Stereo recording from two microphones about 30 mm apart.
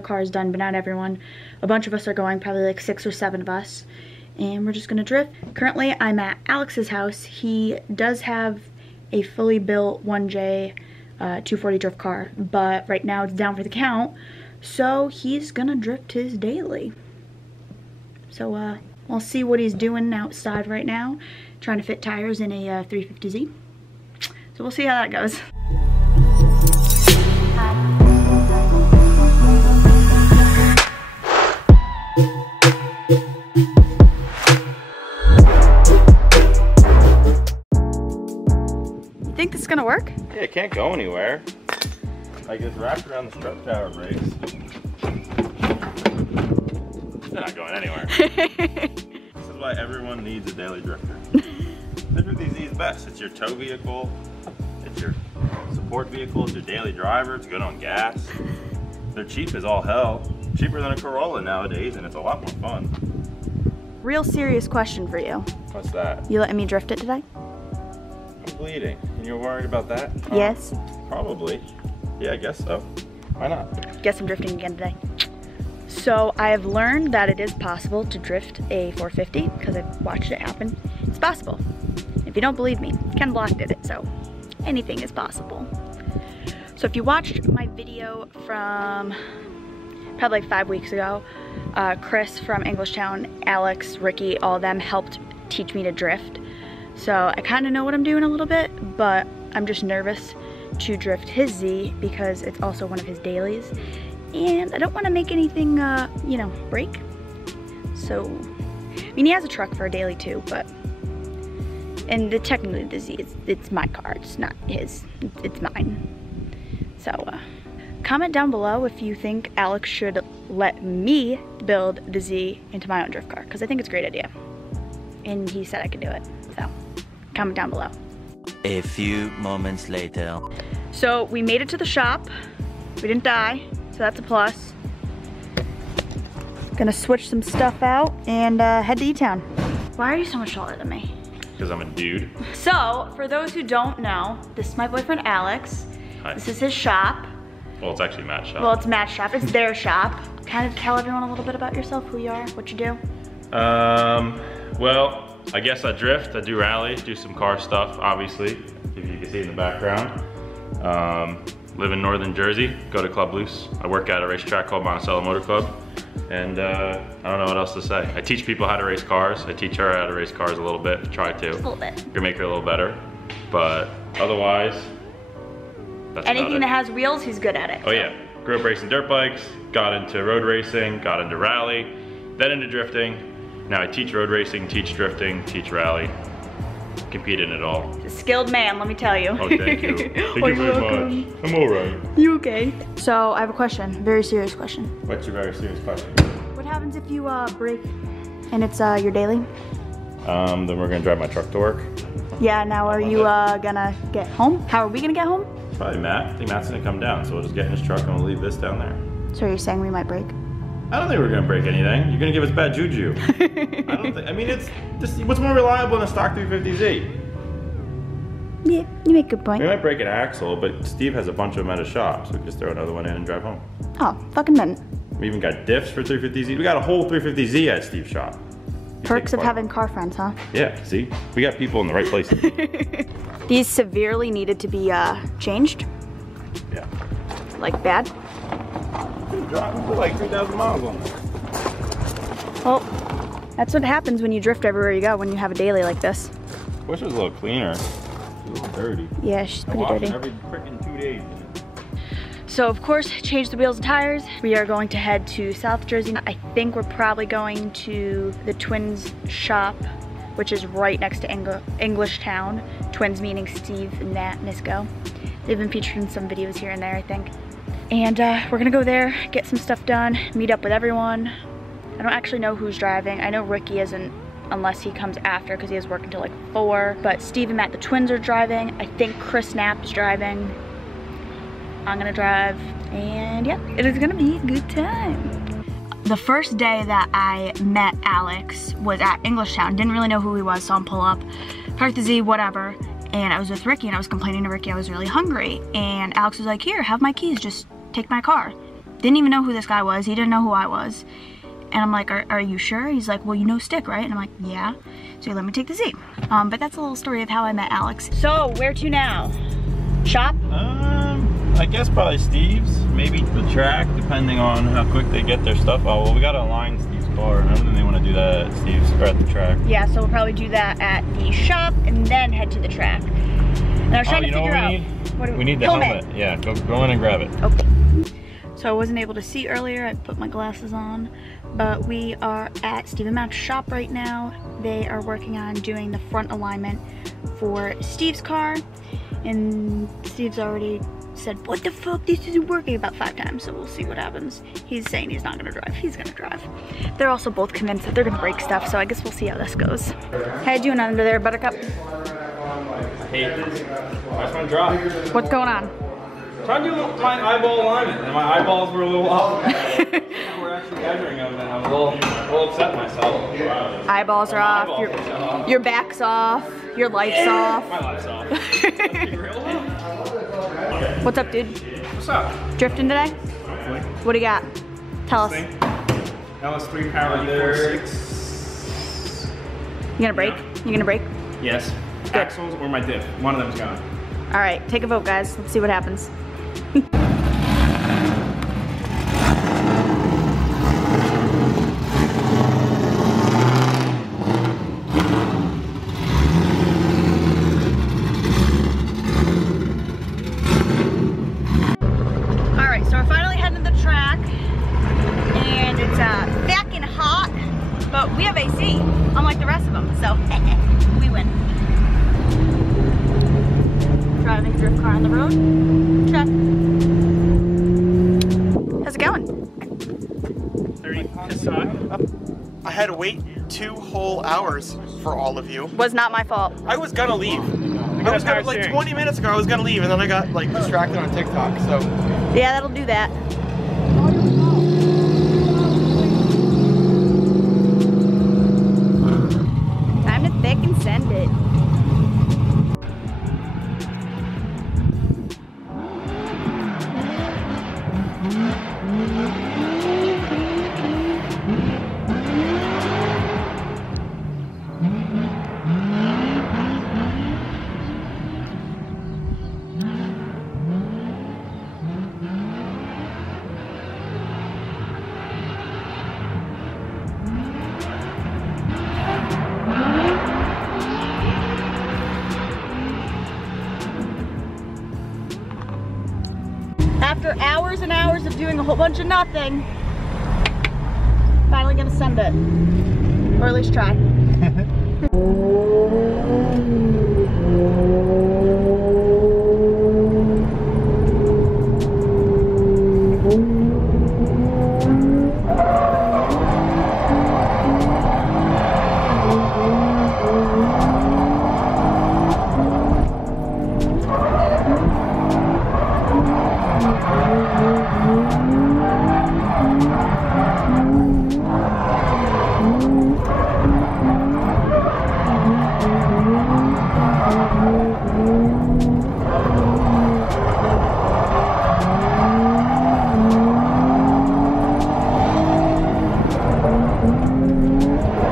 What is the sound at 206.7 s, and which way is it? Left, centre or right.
Speech, centre.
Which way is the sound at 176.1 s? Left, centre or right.
Centre.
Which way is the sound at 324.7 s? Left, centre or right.
Centre.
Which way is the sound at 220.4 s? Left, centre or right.
Centre.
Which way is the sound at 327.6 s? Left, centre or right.
Centre.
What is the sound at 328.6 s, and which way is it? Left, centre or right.
Speech, centre.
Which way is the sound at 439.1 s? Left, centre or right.
Centre.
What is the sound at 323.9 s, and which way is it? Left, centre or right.
Speech, centre.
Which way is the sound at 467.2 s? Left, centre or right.
Centre.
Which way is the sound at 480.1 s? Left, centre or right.
Right.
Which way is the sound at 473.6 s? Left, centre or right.
Centre.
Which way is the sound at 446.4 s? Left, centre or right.
Right.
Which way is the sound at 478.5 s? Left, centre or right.
Centre.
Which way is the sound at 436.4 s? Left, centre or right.
Centre.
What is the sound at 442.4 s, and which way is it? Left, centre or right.
Music, centre.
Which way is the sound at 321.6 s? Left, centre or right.
Centre.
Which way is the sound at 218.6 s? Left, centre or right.
Centre.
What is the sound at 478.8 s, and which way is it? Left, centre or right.
Speech, centre.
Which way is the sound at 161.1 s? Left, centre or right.
Centre.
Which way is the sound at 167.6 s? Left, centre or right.
Centre.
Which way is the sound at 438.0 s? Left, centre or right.
Left.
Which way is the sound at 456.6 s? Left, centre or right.
Centre.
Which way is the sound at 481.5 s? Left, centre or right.
Centre.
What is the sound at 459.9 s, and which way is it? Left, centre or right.
Vehicle, centre.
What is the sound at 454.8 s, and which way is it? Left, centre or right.
Vehicle, centre.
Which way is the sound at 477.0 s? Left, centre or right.
Centre.